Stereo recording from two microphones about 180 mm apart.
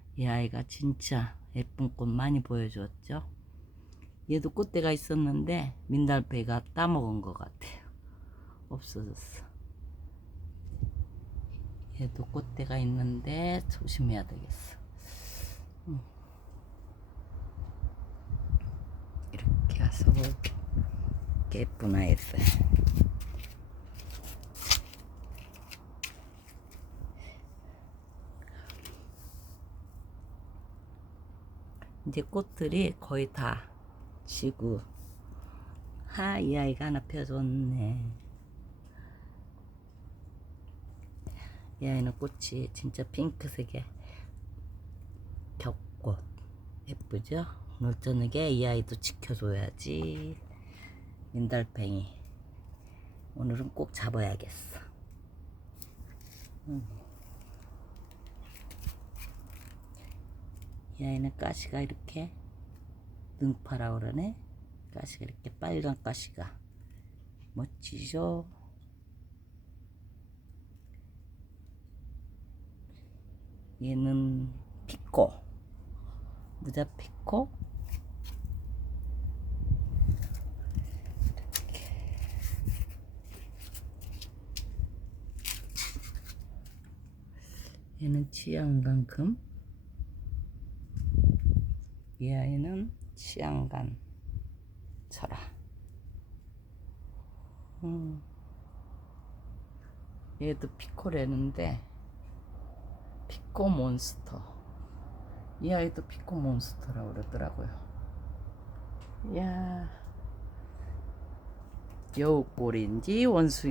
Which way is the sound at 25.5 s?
40° left (ahead or behind).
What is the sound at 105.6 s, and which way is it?
Speech, 25° left (ahead or behind).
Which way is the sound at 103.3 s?
25° left (ahead or behind).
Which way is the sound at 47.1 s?
25° right (ahead or behind).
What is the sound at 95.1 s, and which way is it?
Speech, 10° right (ahead or behind).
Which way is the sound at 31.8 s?
5° right (ahead or behind).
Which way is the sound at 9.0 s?
10° left (ahead or behind).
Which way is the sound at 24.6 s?
35° left (ahead or behind).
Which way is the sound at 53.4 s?
20° right (ahead or behind).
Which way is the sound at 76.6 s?
20° right (ahead or behind).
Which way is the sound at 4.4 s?
15° left (ahead or behind).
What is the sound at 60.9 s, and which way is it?
Speech, 15° right (ahead or behind).